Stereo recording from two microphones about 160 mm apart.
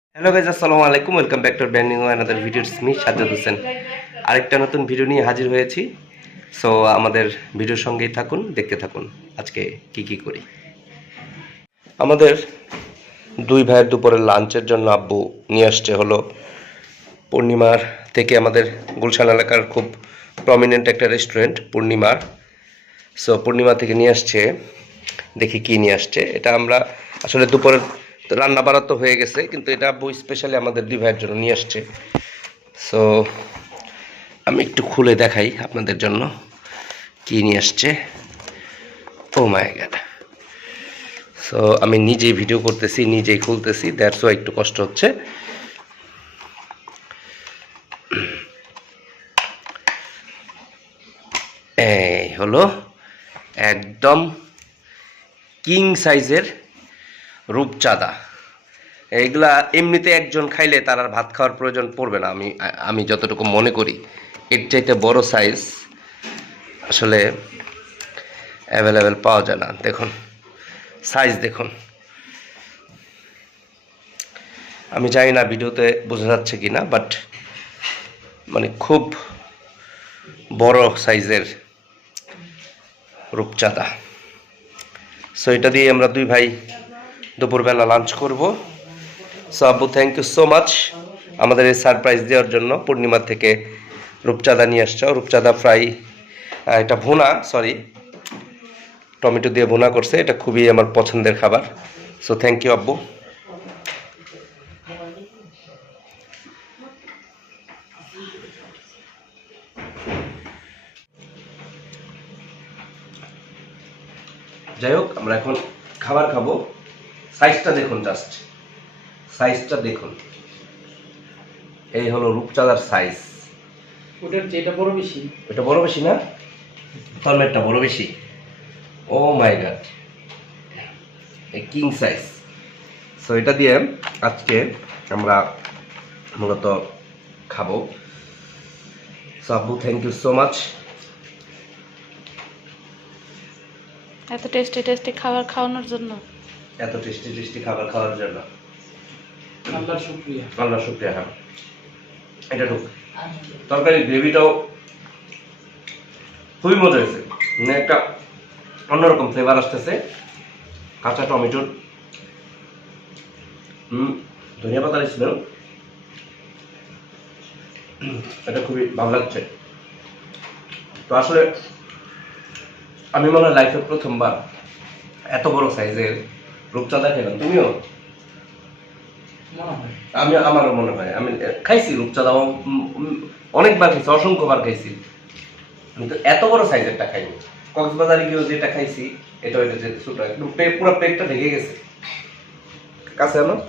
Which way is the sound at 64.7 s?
30° right (ahead or behind).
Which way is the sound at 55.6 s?
20° right (ahead or behind).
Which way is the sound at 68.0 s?
30° right (ahead or behind).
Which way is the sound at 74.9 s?
Centre (ahead or behind).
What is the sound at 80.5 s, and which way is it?
Speech, 5° right (ahead or behind).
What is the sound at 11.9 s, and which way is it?
A man's voice, 5° right (ahead or behind).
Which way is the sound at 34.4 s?
10° right (ahead or behind).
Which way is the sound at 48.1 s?
10° right (ahead or behind).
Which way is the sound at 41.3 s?
10° right (ahead or behind).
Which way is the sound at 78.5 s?
Centre (ahead or behind).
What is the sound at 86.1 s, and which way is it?
A man's voice, 10° right (ahead or behind).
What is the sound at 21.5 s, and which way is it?
A man's voice, centre (ahead or behind).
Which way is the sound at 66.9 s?
25° right (ahead or behind).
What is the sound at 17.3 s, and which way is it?
Speech, centre (ahead or behind).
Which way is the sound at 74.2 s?
5° right (ahead or behind).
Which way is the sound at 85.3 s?
5° right (ahead or behind).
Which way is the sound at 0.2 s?
10° left (ahead or behind).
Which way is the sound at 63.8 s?
25° right (ahead or behind).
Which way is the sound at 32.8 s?
25° right (ahead or behind).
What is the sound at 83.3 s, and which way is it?
Speech, 5° right (ahead or behind).